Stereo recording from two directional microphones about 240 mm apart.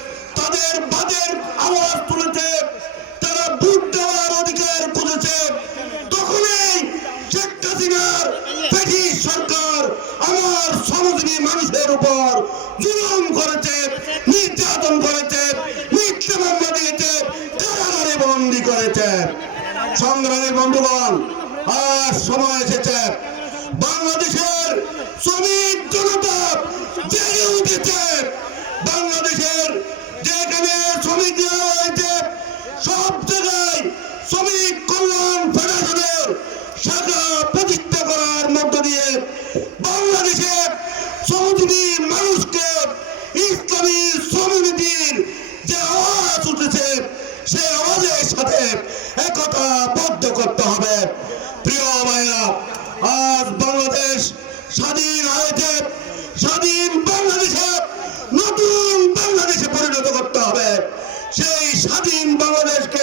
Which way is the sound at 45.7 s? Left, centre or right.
Right.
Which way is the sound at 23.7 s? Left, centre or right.
Right.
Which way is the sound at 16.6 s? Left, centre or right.
Right.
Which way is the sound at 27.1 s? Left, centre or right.
Right.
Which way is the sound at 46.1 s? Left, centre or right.
Right.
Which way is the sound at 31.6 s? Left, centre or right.
Right.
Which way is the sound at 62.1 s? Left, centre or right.
Right.